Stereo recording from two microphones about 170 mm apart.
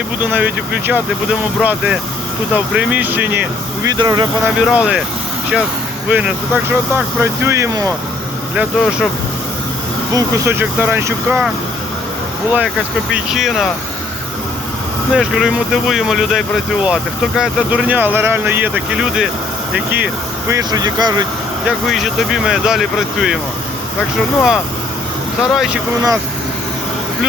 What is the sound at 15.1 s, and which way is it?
Speech, 5° right (ahead or behind).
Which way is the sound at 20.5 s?
20° right (ahead or behind).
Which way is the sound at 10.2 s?
15° right (ahead or behind).